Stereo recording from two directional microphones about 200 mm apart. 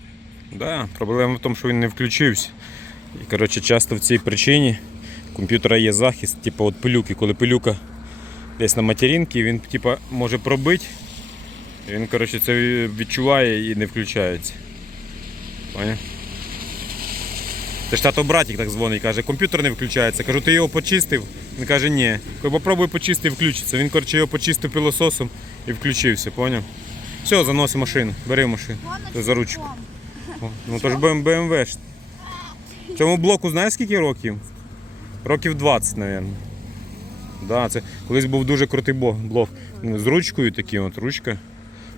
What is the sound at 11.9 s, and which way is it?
Speech, 5° right (ahead or behind).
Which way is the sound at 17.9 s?
20° right (ahead or behind).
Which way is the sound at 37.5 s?
15° right (ahead or behind).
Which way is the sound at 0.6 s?
10° right (ahead or behind).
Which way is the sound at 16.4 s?
45° right (ahead or behind).